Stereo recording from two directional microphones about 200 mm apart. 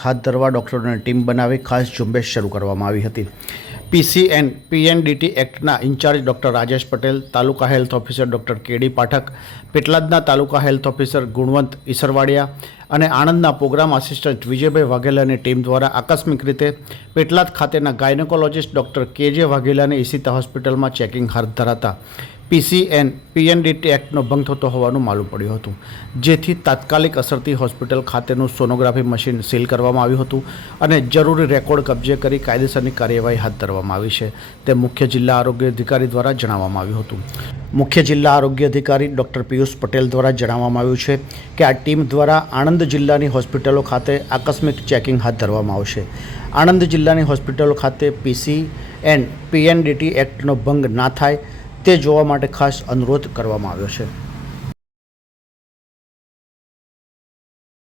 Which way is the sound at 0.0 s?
Centre (ahead or behind).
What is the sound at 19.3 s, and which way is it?
A man's voice, 25° left (ahead or behind).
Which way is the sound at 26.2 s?
25° left (ahead or behind).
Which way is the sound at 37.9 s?
5° left (ahead or behind).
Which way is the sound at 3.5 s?
30° left (ahead or behind).